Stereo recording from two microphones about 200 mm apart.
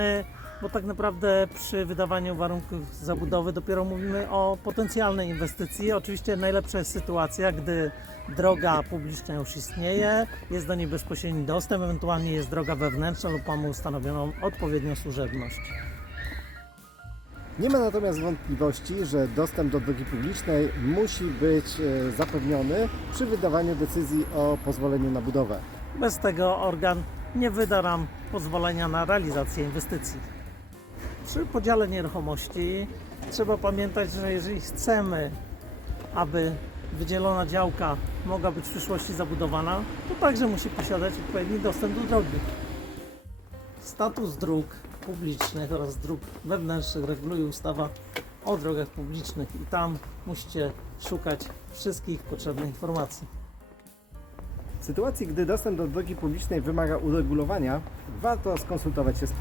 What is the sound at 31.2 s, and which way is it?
Speech, 15° right (ahead or behind).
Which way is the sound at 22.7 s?
20° right (ahead or behind).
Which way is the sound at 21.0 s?
20° right (ahead or behind).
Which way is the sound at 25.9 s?
15° left (ahead or behind).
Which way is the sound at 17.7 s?
20° right (ahead or behind).